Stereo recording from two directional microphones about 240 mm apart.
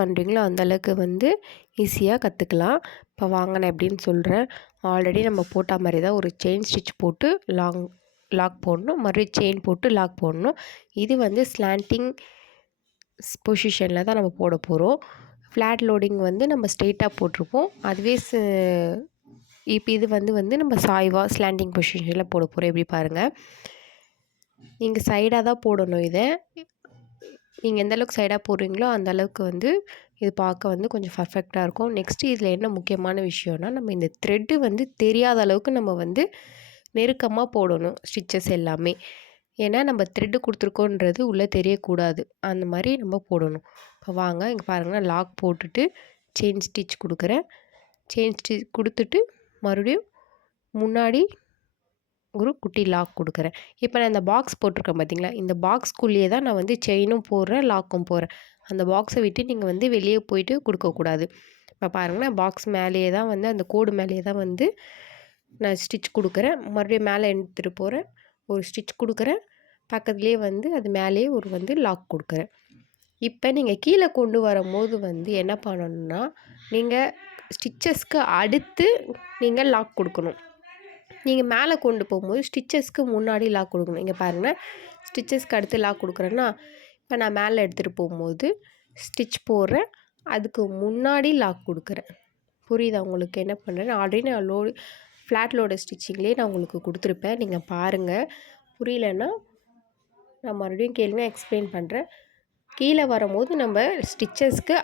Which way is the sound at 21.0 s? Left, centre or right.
Left.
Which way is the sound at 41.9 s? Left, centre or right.
Left.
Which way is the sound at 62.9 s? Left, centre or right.
Left.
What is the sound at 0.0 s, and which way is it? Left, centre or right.
A woman's voice, left.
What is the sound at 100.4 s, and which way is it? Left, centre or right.
A woman's voice, left.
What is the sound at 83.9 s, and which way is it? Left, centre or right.
Speech, left.